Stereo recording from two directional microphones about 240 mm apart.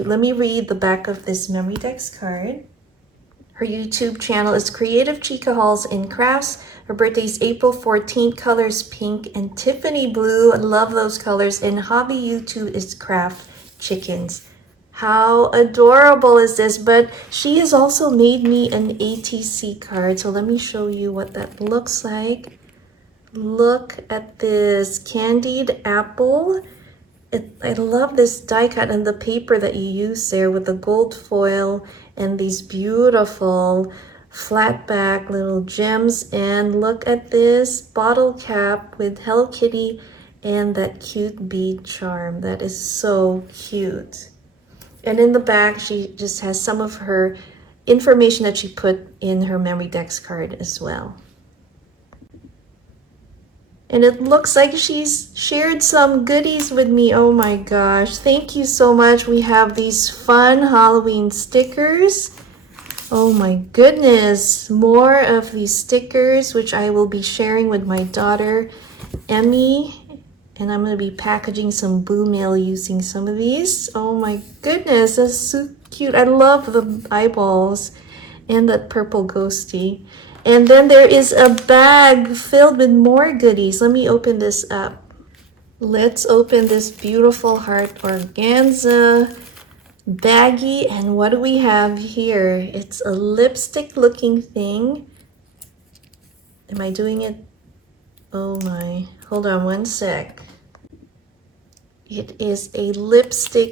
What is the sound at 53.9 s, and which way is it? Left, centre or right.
A woman's voice, centre.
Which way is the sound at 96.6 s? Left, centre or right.
Centre.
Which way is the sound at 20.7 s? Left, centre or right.
Centre.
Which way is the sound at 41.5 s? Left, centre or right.
Centre.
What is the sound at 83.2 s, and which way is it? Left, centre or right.
A woman's voice, centre.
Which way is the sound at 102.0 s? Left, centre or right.
Centre.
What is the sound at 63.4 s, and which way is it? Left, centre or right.
Speech, centre.